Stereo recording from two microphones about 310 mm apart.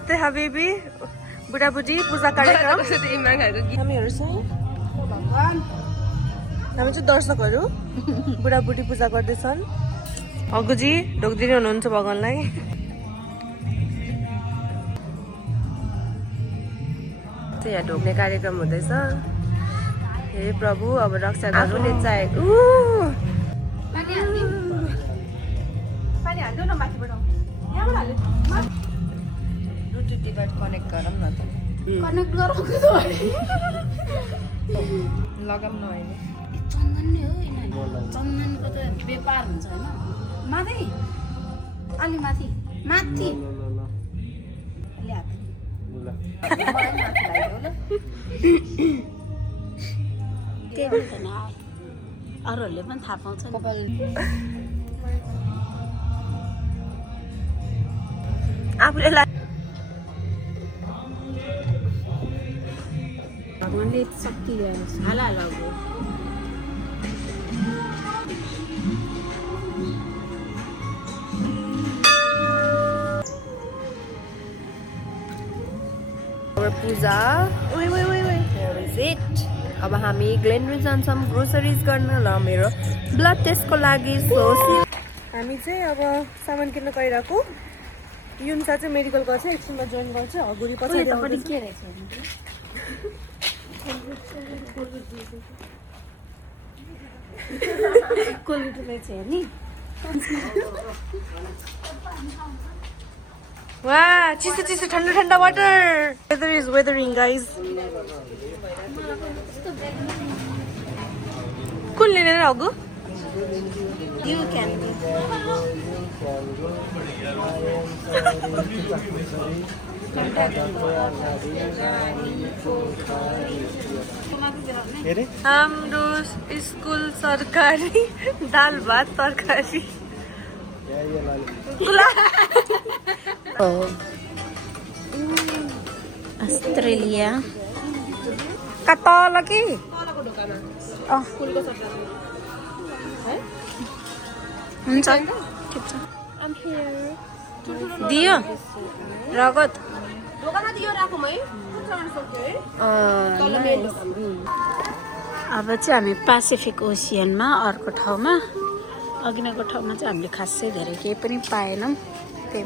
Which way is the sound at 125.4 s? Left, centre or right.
Centre.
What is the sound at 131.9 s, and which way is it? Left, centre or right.
A woman's voice, centre.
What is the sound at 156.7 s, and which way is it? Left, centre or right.
A woman's voice, left.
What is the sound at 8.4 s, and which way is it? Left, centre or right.
Speech, centre.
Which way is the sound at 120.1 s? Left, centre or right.
Left.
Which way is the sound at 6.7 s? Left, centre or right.
Centre.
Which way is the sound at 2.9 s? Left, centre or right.
Left.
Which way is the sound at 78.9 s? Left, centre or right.
Centre.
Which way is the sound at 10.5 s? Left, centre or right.
Centre.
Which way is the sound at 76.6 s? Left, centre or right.
Centre.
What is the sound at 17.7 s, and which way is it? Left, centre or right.
Speech, centre.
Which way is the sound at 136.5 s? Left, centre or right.
Centre.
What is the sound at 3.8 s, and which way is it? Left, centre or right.
Speech, centre.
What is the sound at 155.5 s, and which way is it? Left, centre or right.
A woman's voice, centre.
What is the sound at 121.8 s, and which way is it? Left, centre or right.
Speech, left.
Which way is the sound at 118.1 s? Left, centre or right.
Centre.